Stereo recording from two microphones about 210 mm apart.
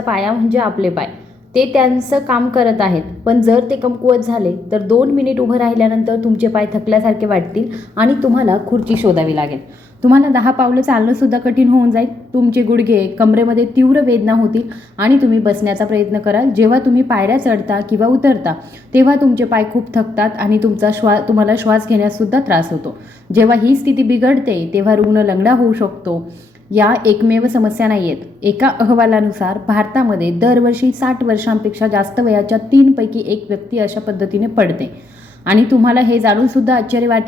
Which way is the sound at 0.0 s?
Centre (ahead or behind).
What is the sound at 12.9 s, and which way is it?
A woman's voice, 10° right (ahead or behind).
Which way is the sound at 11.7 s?
20° right (ahead or behind).